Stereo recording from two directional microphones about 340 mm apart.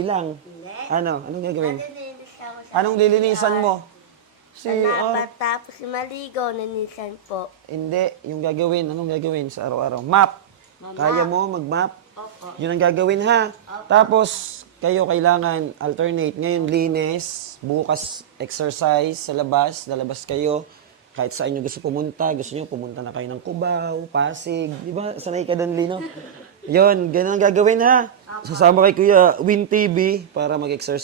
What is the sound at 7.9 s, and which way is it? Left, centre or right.
Speech, right.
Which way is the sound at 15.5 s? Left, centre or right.
Right.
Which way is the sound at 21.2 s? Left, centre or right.
Right.